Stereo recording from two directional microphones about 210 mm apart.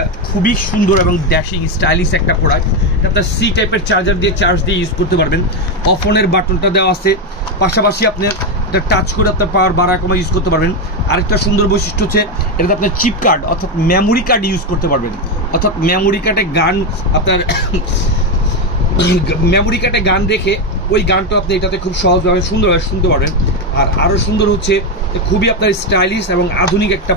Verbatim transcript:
খুবই সুন্দর এবং ড্যাশিং স্টাইলিশ একটা প্রোডাক্ট। এটা আপনার সি টাইপের চার্জার দিয়ে চার্জ দিয়ে ইউজ করতে পারবেন। অফ অনের বাটনটা দেওয়া আছে, পাশাপাশি আপনার এটা টাচ করে আপনার পাওয়ার বাড়া কমা ইউজ করতে পারবেন। আরেকটা সুন্দর বৈশিষ্ট্য হচ্ছে এটাতে আপনার চিপ কার্ড অর্থাৎ মেমোরি কার্ড ইউজ করতে পারবেন, অর্থাৎ মেমোরি কার্ডে গান আপনার মেমোরি কার্ডে গান রেখে ওই গানটা আপনি এটাতে খুব সহজভাবে সুন্দরভাবে শুনতে পারবেন। আর আরও সুন্দর হচ্ছে খুবই আপনার স্টাইলিশ এবং আধুনিক একটা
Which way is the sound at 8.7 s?
50° left (ahead or behind).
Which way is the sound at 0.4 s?
40° left (ahead or behind).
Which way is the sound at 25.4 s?
55° left (ahead or behind).